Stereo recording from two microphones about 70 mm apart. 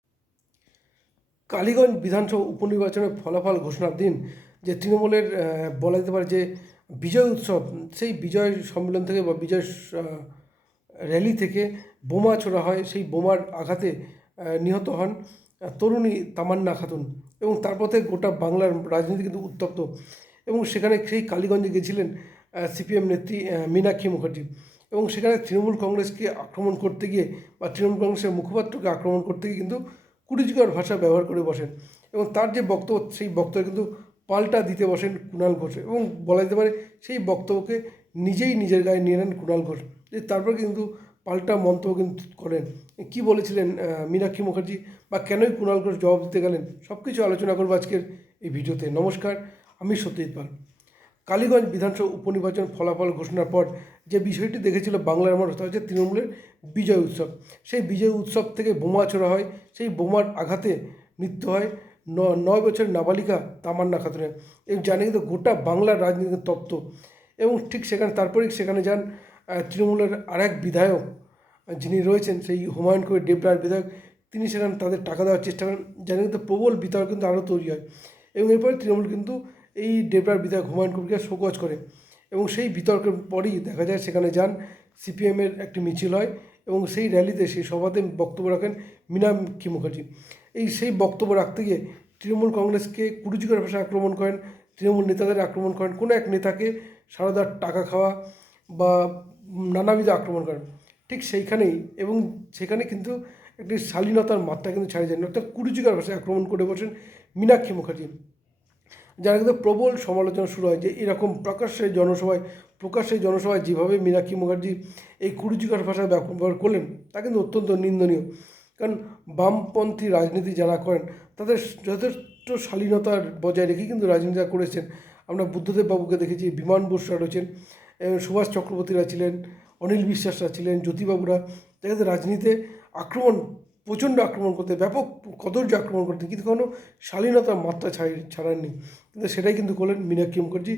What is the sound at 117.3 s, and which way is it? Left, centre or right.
A man's voice, right.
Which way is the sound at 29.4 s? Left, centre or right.
Right.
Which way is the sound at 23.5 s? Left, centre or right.
Right.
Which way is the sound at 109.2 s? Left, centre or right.
Right.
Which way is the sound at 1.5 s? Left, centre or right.
Right.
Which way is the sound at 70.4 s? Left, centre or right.
Right.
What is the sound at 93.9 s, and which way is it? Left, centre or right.
A man's voice, right.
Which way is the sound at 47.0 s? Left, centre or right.
Right.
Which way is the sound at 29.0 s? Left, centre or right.
Right.